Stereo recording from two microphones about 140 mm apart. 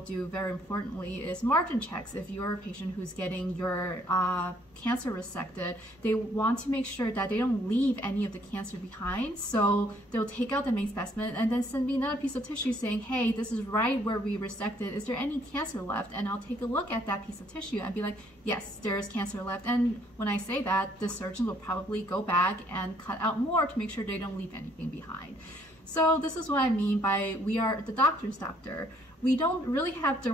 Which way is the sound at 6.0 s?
10° left (ahead or behind).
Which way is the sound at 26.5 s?
15° left (ahead or behind).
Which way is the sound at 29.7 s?
25° left (ahead or behind).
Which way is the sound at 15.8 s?
15° left (ahead or behind).